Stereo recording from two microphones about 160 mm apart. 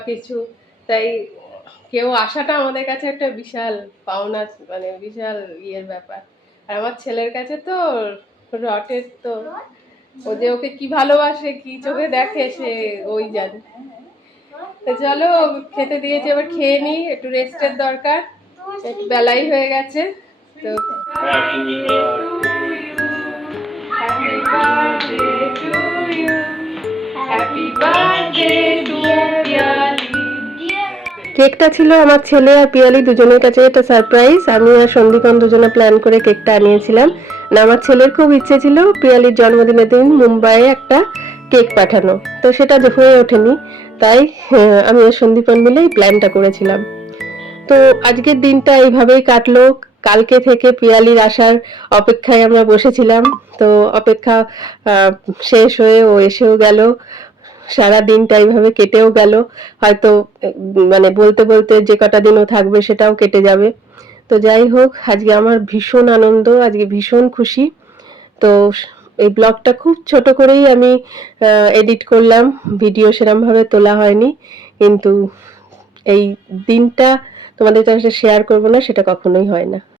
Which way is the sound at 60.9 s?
25° right (ahead or behind).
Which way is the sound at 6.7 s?
25° left (ahead or behind).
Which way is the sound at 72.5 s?
15° right (ahead or behind).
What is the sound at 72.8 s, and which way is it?
Speech, 30° right (ahead or behind).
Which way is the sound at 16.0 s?
25° left (ahead or behind).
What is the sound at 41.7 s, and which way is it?
Speech, 25° right (ahead or behind).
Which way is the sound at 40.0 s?
20° right (ahead or behind).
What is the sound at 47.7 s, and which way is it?
Speech, 25° right (ahead or behind).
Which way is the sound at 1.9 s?
25° left (ahead or behind).